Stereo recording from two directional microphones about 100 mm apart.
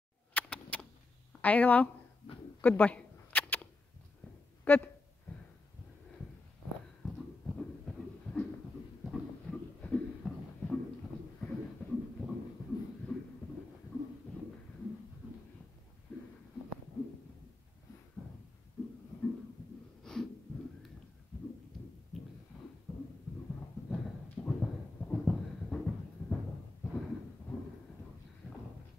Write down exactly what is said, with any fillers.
I allow. Good boy. Good.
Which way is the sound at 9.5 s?
10° left (ahead or behind).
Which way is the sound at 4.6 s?
20° left (ahead or behind).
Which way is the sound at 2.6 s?
15° left (ahead or behind).